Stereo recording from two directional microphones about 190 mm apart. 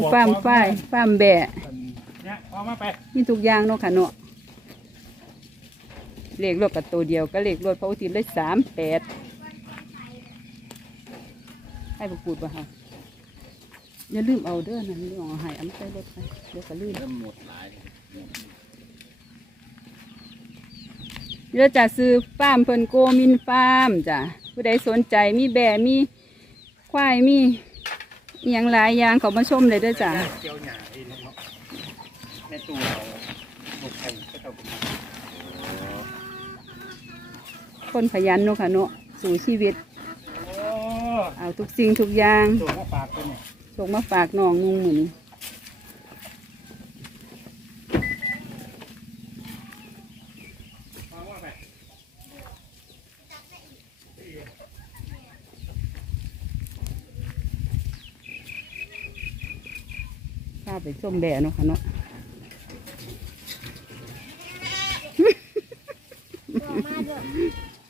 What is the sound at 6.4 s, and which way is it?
Speech, 5° left (ahead or behind).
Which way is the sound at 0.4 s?
10° right (ahead or behind).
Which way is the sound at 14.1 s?
10° left (ahead or behind).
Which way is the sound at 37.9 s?
10° right (ahead or behind).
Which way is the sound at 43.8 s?
15° right (ahead or behind).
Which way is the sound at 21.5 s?
Centre (ahead or behind).